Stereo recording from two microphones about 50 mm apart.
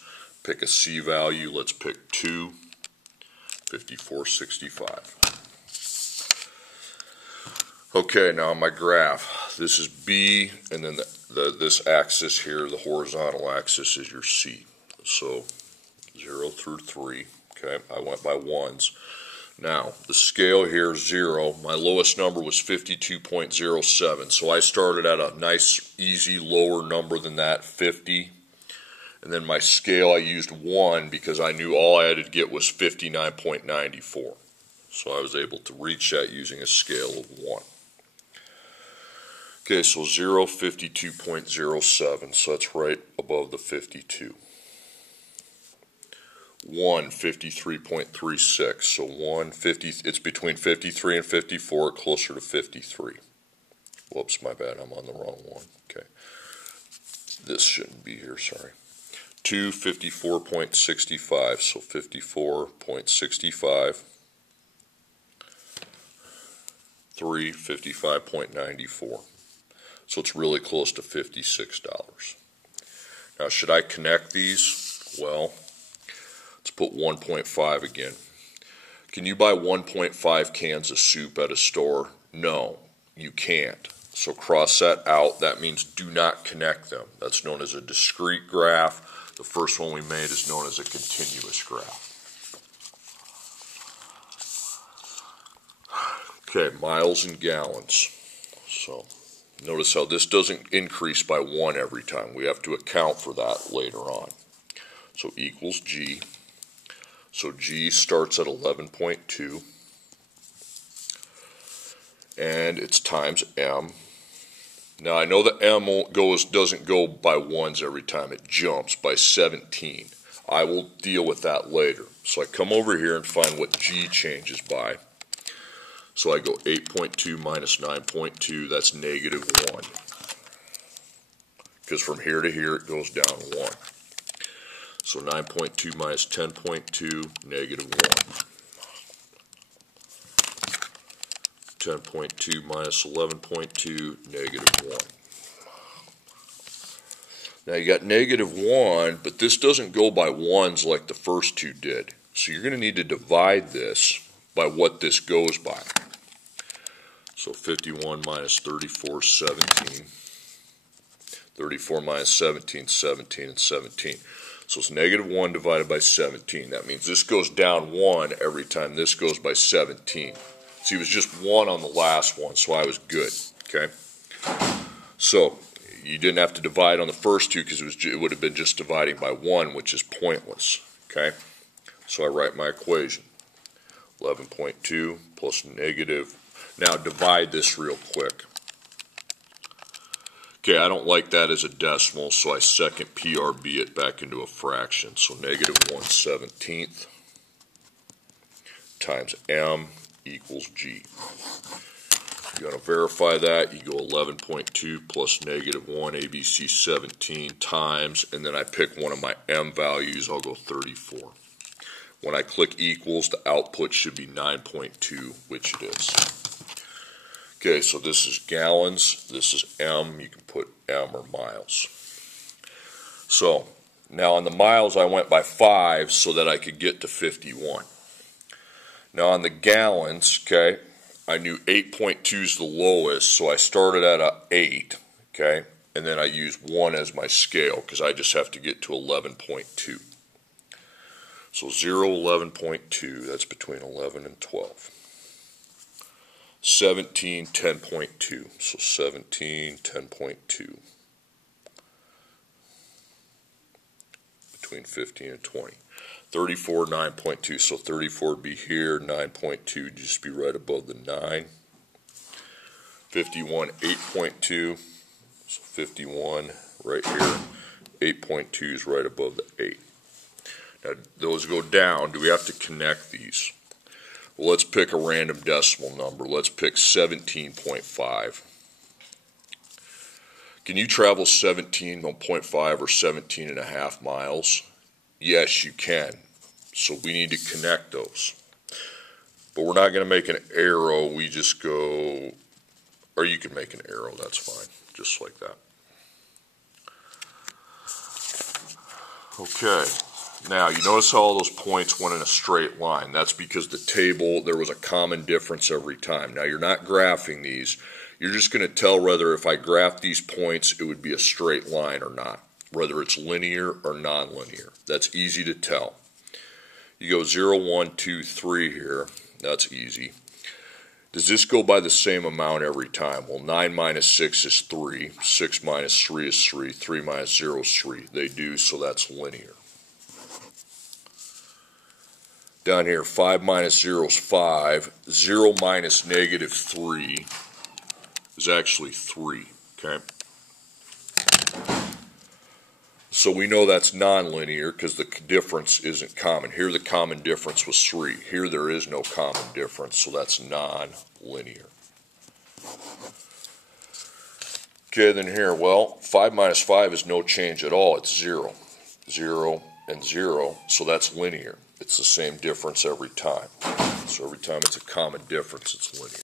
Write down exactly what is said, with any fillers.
Pick a C value. Let's pick two. fifty-four sixty-five. Okay, now my graph. This is B, and then the, the this axis here, the horizontal axis, is your C. So zero through three. Okay, I went by ones. Now the scale here is zero. My lowest number was fifty-two point zero seven. So I started at a nice, easy, lower number than that, fifty. And then my scale, I used one because I knew all I had to get was fifty-nine point nine four. So I was able to reach that using a scale of one. Okay, so zero, fifty-two point zero seven, so that's right above the fifty-two. one, fifty-three point three six, so one, fifty, it's between fifty-three and fifty-four, closer to fifty-three. Whoops, my bad, I'm on the wrong one. Okay, this shouldn't be here, sorry. two, fifty-four point six five, so fifty-four point six five. three, fifty-five point nine four. So it's really close to fifty-six dollars. Now, should I connect these? Well, let's put one point five again. Can you buy one point five cans of soup at a store? No, you can't. So cross that out. That means do not connect them. That's known as a discrete graph. The first one we made is known as a continuous graph. Okay, miles and gallons. So notice how this doesn't increase by one every time. We have to account for that later on. So equals G. So G starts at eleven point two. And it's times M. Now I know the M goes, doesn't go by ones every time. It jumps by seventeen. I will deal with that later. So I come over here and find what G changes by. So I go eight point two minus nine point two, that's negative one. Because from here to here it goes down one. So nine point two minus ten point two, negative one. ten point two minus eleven point two, negative one. Now you got negative one, but this doesn't go by ones like the first two did. So you're going to need to divide this by what this goes by. So fifty-one minus thirty-four, seventeen. thirty-four minus seventeen, seventeen, and seventeen. So it's negative one divided by seventeen. That means this goes down one every time this goes by seventeen. See, it was just one on the last one, so I was good. Okay? So you didn't have to divide on the first two because it, was, it would have been just dividing by one, which is pointless. Okay? So I write my equation. eleven point two plus negative. Now divide this real quick. Okay, I don't like that as a decimal, so I second P R B it back into a fraction. So negative one seventeenth times M equals G. You're going to verify that. You go eleven point two plus negative one, A B C seventeen times, and then I pick one of my M values. I'll go thirty-four. When I click equals, the output should be nine point two, which it is. Okay, so this is gallons. This is M. You can put M or miles. So now on the miles, I went by five so that I could get to fifty-one. Now on the gallons, okay, I knew eight point two is the lowest, so I started at a eight, okay, and then I used one as my scale because I just have to get to eleven point two. So zero, eleven point two, that's between eleven and twelve. seventeen, ten point two, so seventeen, ten point two. Between fifteen and twenty. thirty-four, nine point two, so thirty-four would be here, nine point two would just be right above the nine. fifty-one, eight point two, so fifty-one right here, eight point two is right above the eight. Now those go down. Do we have to connect these? Well, let's pick a random decimal number. Let's pick seventeen point five. Can you travel seventeen point five or seventeen and a half miles? Yes, you can. So we need to connect those. But we're not going to make an arrow. We just go, or you can make an arrow, that's fine. Just like that. Okay. Now, you notice how all those points went in a straight line. That's because the table, there was a common difference every time. Now, you're not graphing these. You're just going to tell whether if I graph these points, it would be a straight line or not. Whether it's linear or non-linear. That's easy to tell. You go zero, one, two, three here. That's easy. Does this go by the same amount every time? Well, nine minus six is three. six minus three is three. three minus zero is three. They do, so that's linear. Down here, five minus zero is five. zero minus negative three is actually three. Okay? So we know that's nonlinear because the difference isn't common. Here the common difference was three. Here there is no common difference, so that's nonlinear. Okay, then here, well, five minus five is no change at all. It's zero. zero and zero, so that's linear. It's the same difference every time. So every time it's a common difference, it's linear.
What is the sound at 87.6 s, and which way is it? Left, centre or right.
Speech, left.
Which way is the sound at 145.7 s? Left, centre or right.
Right.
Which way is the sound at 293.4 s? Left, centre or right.
Centre.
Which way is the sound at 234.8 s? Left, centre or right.
Right.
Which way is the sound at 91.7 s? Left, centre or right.
Left.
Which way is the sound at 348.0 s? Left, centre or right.
Centre.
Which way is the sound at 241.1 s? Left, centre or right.
Centre.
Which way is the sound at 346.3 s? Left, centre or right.
Centre.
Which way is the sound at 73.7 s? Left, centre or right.
Left.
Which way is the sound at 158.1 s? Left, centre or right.
Centre.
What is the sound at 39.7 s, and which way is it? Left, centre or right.
Speech, centre.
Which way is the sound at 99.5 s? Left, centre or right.
Centre.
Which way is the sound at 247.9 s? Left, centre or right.
Right.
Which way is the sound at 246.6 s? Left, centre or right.
Centre.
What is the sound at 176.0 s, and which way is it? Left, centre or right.
Speech, centre.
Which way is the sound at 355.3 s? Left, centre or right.
Centre.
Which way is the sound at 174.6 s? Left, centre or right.
Centre.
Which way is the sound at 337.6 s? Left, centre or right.
Centre.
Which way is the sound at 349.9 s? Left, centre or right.
Right.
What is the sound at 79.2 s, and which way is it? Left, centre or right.
Speech, centre.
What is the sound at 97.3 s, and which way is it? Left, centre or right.
Speech, right.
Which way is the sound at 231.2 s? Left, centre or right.
Centre.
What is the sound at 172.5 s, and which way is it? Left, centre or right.
Speech, left.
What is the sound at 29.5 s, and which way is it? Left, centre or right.
Speech, right.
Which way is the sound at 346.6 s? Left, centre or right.
Centre.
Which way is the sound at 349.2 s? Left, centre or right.
Centre.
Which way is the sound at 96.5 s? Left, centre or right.
Right.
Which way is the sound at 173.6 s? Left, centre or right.
Right.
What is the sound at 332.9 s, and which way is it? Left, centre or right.
Speech, right.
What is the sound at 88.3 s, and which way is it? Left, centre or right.
Speech, left.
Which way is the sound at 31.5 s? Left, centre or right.
Centre.